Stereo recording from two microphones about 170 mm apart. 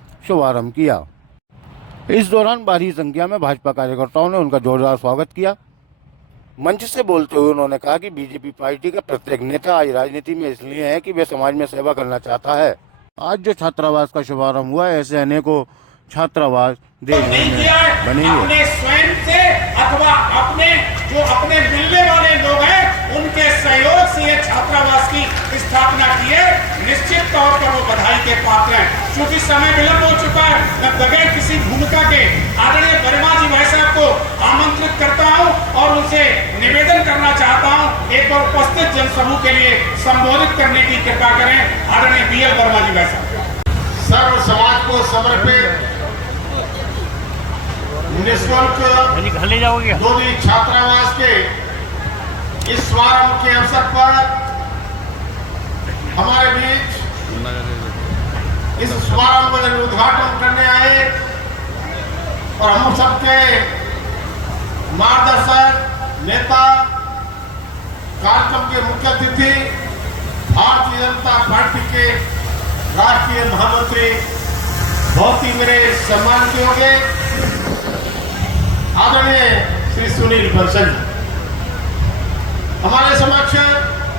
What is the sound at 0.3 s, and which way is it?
Speech, 55° right (ahead or behind).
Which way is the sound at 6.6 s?
65° right (ahead or behind).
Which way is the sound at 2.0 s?
70° right (ahead or behind).